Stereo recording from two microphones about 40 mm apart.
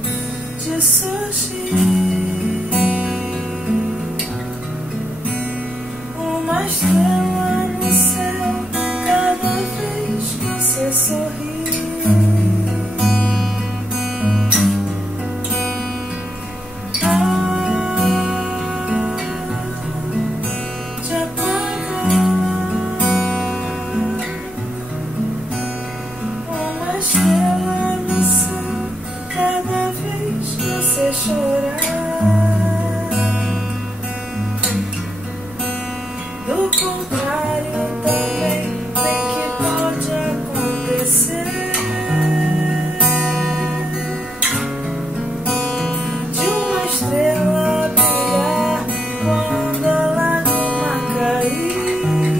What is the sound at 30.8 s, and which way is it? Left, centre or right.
Music, right.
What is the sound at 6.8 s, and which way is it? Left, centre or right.
Music, centre.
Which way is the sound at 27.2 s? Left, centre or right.
Centre.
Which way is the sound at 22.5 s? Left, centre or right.
Right.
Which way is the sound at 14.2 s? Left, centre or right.
Centre.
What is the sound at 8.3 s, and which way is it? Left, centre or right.
Music, centre.